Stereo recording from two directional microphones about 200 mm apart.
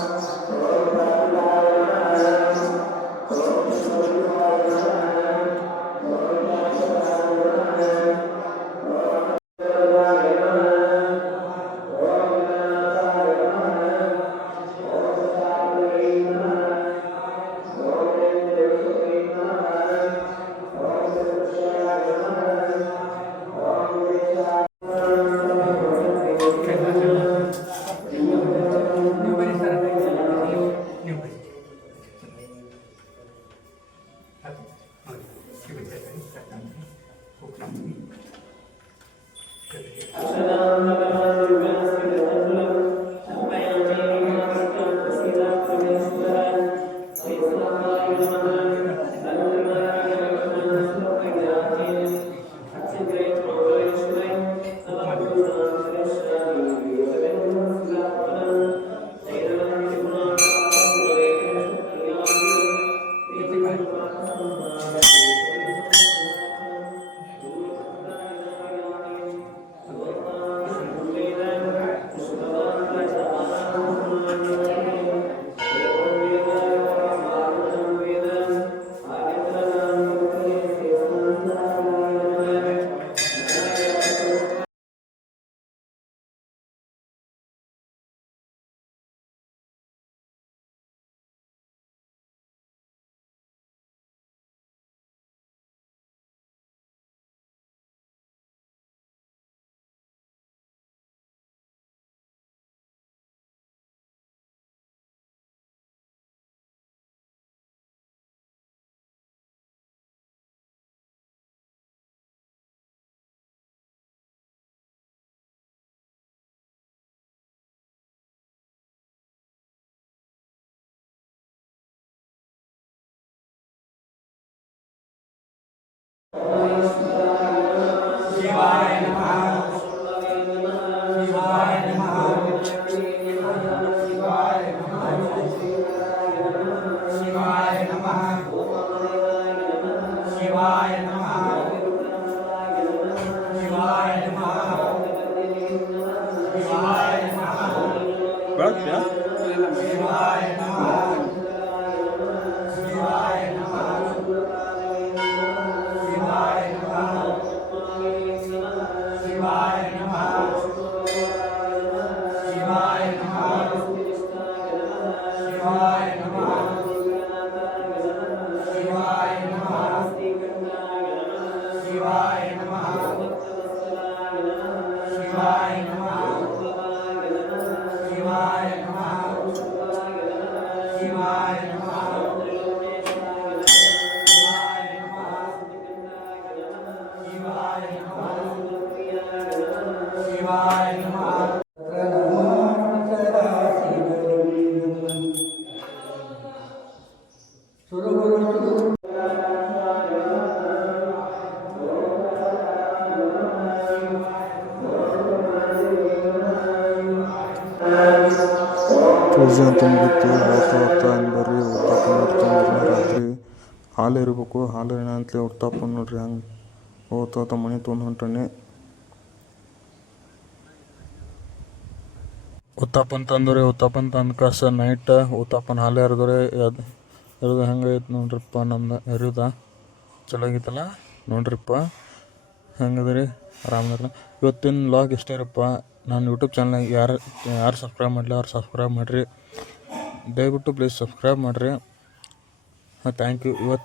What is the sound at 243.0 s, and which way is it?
Speech, 45° left (ahead or behind).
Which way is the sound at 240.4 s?
40° left (ahead or behind).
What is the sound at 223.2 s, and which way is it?
A man's voice, 55° left (ahead or behind).